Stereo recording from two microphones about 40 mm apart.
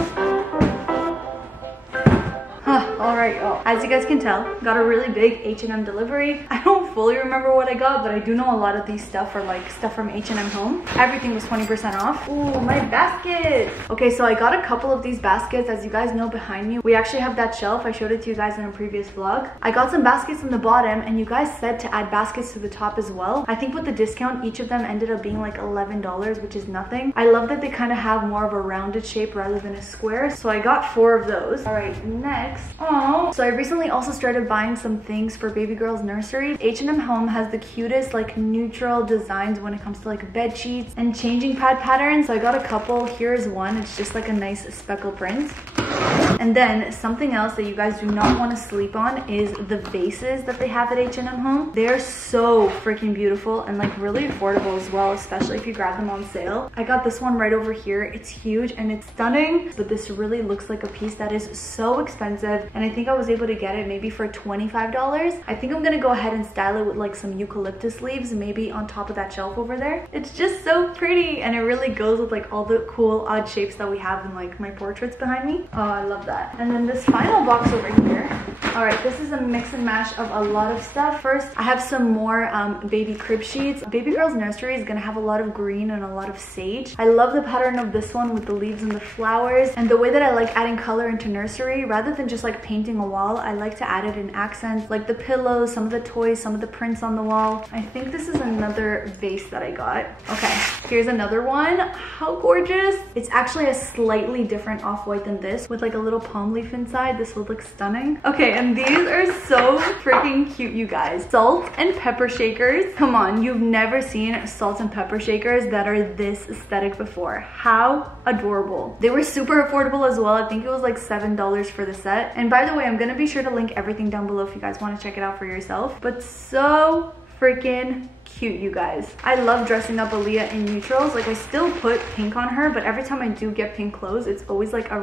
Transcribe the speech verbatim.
Alright y'all, as you guys can tell, got a really big H and M delivery. I don't fully remember what I got, but I do know a lot of these stuff are like stuff from H and M Home. Everything was twenty percent off. Ooh, my basket. Okay, so I got a couple of these baskets. As you guys know, behind me, we actually have that shelf. I showed it to you guys in a previous vlog. I got some baskets on the bottom, and you guys said to add baskets to the top as well. I think with the discount, each of them ended up being like eleven dollars, which is nothing. I love that they kind of have more of a rounded shape rather than a square, so I got four of those. All right, next. Oh, so I recently also started buying some things for baby girl's nursery. H and M Home has the cutest like neutral designs when it comes to like bed sheets and changing pad patterns. So I got a couple. Here's one. It's just like a nice speckle print. And then something else that you guys do not want to sleep on is the vases that they have at H and M Home. They're so freaking beautiful and like really affordable as well, especially if you grab them on sale. I got this one right over here. It's huge and it's stunning, but this really looks like a piece that is so expensive, and I think I was able to get it maybe for twenty-five dollars. I think I'm gonna go ahead and style it with like some eucalyptus leaves maybe on top of that shelf over there. It's just so pretty, and it really goes with like all the cool odd shapes that we have in like my portraits behind me. Oh, I love that. And then this final box over here. All right, this is a mix and mash of a lot of stuff. First, I have some more um, baby crib sheets. Baby girl's nursery is gonna have a lot of green and a lot of sage. I love the pattern of this one with the leaves and the flowers, and the way that I like adding color into nursery, rather than just like painting a wall, I like to add it in accents, like the pillows, some of the toys, some of the prints on the wall. I think this is another vase that I got. Okay, here's another one. How gorgeous. It's actually a slightly different off-white than this, with like a little palm leaf inside. This will look stunning. Okay, and these are so freaking cute, you guys. Salt and pepper shakers. Come on, you've never seen salt and pepper shakers that are this aesthetic before. How adorable. They were super affordable as well. I think it was like seven dollars for the set. And by the way, I'm gonna be sure to link everything down below if you guys want to check it out for yourself. But so freaking cute, you guys. I love dressing up Aaliyah in neutrals. Like, I still put pink on her, but every time I do get pink clothes, it's always like a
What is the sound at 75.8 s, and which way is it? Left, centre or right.
A woman's voice, right.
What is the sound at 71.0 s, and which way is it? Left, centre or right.
Speech, right.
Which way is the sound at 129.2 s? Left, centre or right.
Right.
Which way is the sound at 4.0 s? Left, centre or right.
Centre.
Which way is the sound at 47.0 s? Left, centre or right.
Centre.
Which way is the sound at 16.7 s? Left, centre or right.
Centre.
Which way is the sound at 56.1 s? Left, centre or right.
Right.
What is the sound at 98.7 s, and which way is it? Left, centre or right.
A woman's voice, centre.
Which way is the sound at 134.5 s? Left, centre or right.
Centre.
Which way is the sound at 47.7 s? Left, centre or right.
Right.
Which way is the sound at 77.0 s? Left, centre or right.
Right.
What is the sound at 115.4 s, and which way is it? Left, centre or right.
A woman's voice, centre.